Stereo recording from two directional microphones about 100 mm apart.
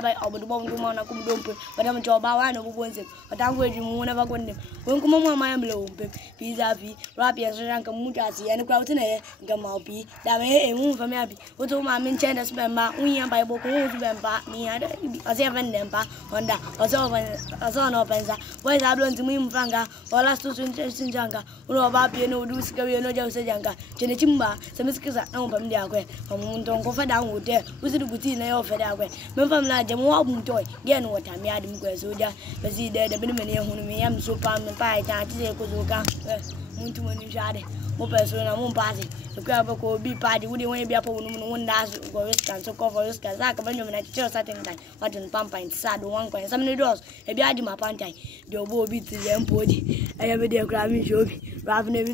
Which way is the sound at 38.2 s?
40° right (ahead or behind).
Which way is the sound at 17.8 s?
45° right (ahead or behind).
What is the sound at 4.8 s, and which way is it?
Speech, 55° right (ahead or behind).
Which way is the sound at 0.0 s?
35° right (ahead or behind).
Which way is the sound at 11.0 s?
35° right (ahead or behind).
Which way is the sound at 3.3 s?
35° right (ahead or behind).